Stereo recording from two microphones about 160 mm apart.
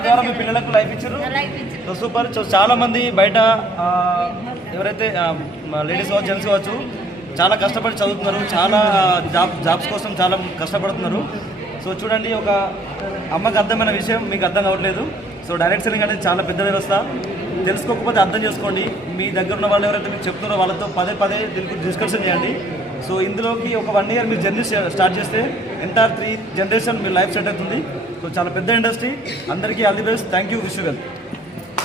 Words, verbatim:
ద్వారా మీ పిల్లలకు లైఫ్ ఇచ్చారు. సూపర్. చాలా మంది బయట ఎవరైతే లేడీస్ కావచ్చు జెంట్స్ కావచ్చు చాలా కష్టపడి చదువుతున్నారు, చాలా జాబ్ జాబ్స్ కోసం చాలా కష్టపడుతున్నారు. సో చూడండి, ఒక అమ్మకి అర్థమైన విషయం మీకు అర్థం కావట్లేదు. సో డైరెక్ట్ సెల్లింగ్ అనేది చాలా పెద్ద వ్యవస్థ. తెలుసుకోకపోతే అర్థం చేసుకోండి. మీ దగ్గర ఉన్న వాళ్ళు ఎవరైతే మీకు చెప్తున్నారో వాళ్ళతో పదే పదే దీనికి డిస్కషన్ చేయండి. సో ఇందులోకి ఒక వన్ ఇయర్ మీరు జర్నీ స్టార్ట్ చేస్తే ఎంటైర్ త్రీ జనరేషన్ మీ లైఫ్ సెట్ అవుతుంది. సో చాలా పెద్ద ఇండస్ట్రీ. అందరికీ all the best. Thank you. Wish you well.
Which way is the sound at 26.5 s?
30° left (ahead or behind).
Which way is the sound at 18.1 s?
25° left (ahead or behind).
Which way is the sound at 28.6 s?
30° left (ahead or behind).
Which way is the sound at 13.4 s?
20° left (ahead or behind).